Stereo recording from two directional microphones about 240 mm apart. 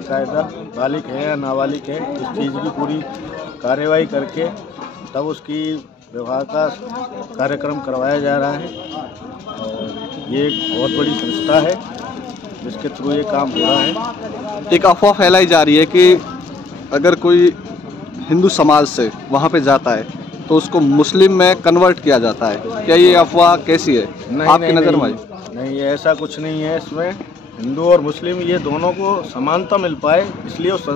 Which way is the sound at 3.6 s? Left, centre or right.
Left.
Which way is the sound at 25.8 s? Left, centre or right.
Left.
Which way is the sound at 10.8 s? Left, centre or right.
Left.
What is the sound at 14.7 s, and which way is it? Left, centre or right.
A man's voice, centre.